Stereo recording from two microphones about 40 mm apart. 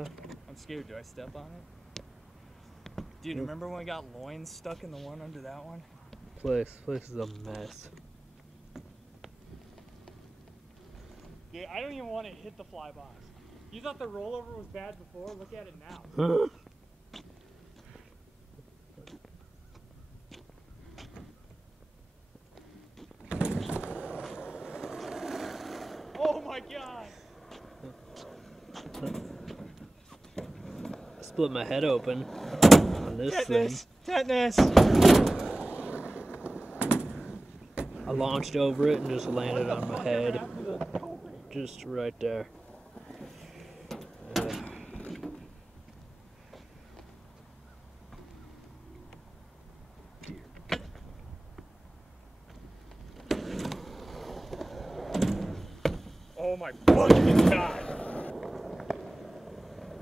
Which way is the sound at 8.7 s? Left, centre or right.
Centre.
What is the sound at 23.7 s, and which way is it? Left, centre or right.
Skateboard, right.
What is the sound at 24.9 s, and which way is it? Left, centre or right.
Boat, centre.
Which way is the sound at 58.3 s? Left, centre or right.
Centre.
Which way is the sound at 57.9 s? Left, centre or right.
Left.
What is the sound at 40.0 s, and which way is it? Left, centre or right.
Speech, centre.